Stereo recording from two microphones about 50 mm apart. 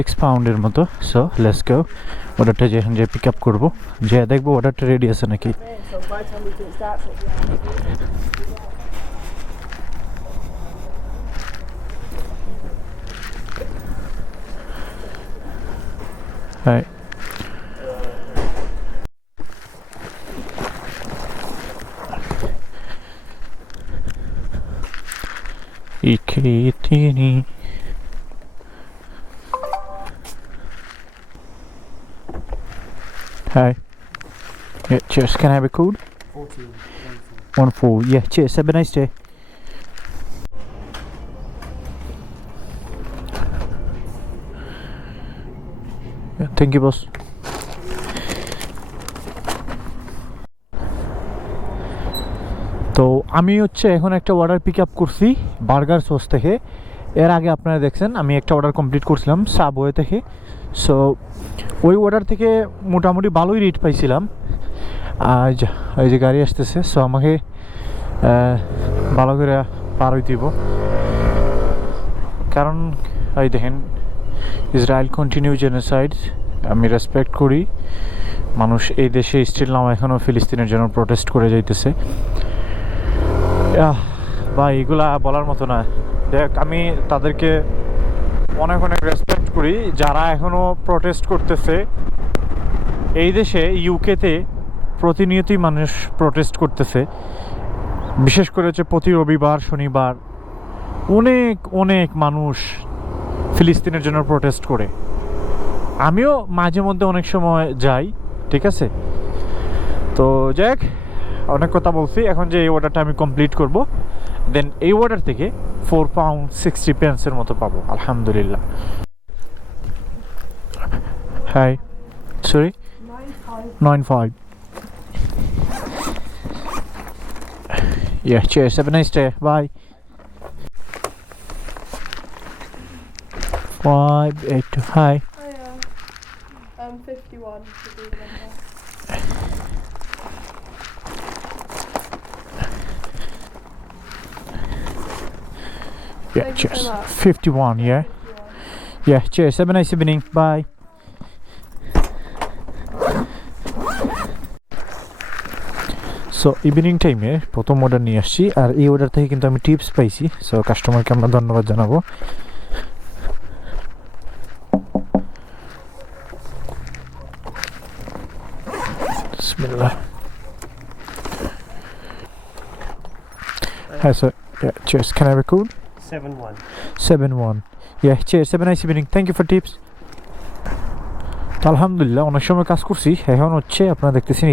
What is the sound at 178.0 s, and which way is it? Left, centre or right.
Speech, right.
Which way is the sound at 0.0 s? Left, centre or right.
Right.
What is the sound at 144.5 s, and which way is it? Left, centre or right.
Horse, right.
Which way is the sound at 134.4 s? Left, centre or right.
Right.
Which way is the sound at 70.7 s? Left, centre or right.
Right.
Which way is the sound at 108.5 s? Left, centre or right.
Right.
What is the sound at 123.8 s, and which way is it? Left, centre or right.
Speech, right.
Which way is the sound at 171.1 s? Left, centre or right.
Right.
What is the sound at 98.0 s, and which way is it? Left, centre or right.
Speech, right.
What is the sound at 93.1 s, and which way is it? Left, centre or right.
Speech, right.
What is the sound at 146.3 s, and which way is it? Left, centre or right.
Speech, right.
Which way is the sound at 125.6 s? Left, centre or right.
Right.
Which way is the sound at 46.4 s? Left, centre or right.
Right.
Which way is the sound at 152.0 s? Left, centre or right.
Right.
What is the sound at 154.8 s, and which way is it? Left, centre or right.
Walk, right.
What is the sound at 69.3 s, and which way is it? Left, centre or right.
Speech, right.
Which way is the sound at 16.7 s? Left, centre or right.
Right.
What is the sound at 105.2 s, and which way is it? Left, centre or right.
Vehicle, right.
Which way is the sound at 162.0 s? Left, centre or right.
Right.